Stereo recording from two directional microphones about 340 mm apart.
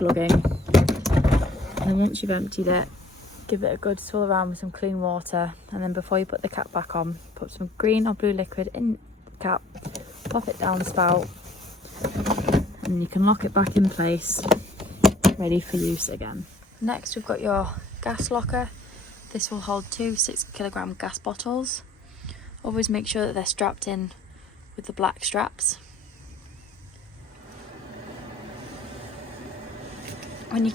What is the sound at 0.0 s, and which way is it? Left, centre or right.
Vehicle, centre.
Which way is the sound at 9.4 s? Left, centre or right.
Centre.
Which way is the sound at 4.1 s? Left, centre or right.
Centre.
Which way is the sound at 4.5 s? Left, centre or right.
Centre.